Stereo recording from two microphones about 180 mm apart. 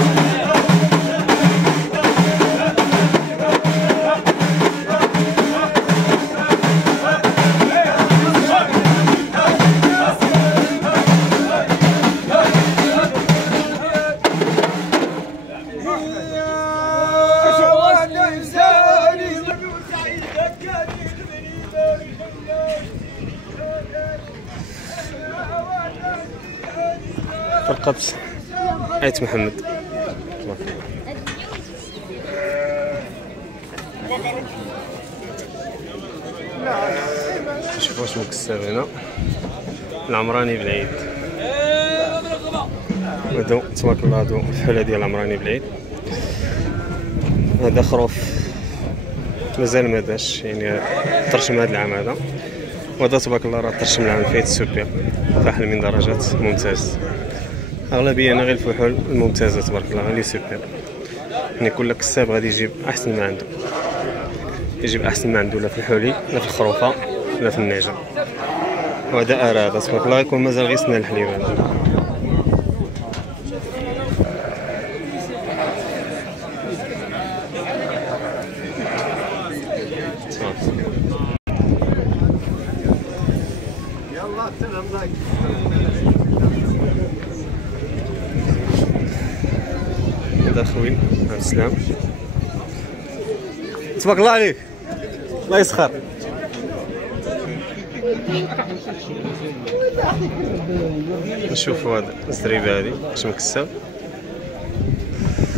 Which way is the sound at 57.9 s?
15° right (ahead or behind).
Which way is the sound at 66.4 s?
Centre (ahead or behind).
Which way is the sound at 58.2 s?
Centre (ahead or behind).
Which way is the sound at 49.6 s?
Centre (ahead or behind).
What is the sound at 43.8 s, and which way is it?
Speech, 5° right (ahead or behind).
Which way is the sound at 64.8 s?
5° left (ahead or behind).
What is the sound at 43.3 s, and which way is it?
A man's voice, 10° left (ahead or behind).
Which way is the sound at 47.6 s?
Centre (ahead or behind).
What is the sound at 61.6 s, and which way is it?
A man's voice, 5° left (ahead or behind).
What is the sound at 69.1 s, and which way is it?
A man's voice, centre (ahead or behind).